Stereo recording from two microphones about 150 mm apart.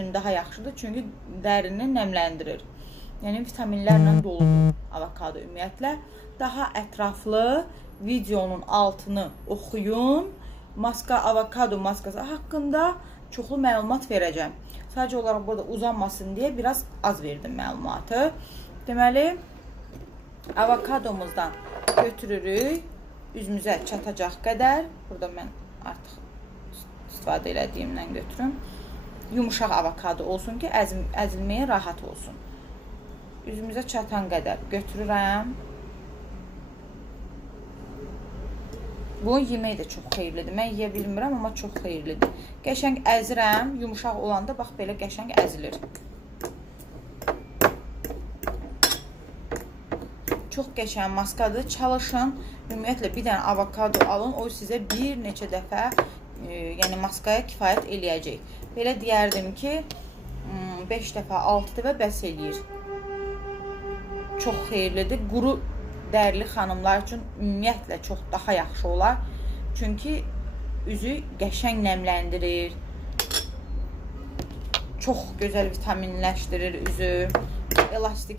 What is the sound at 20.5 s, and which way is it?
A woman's voice, 15° left (ahead or behind).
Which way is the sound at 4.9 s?
15° left (ahead or behind).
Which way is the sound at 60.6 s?
20° left (ahead or behind).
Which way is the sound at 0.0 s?
15° left (ahead or behind).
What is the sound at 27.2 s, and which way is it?
A woman's voice, 10° left (ahead or behind).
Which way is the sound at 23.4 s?
15° left (ahead or behind).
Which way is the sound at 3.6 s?
15° left (ahead or behind).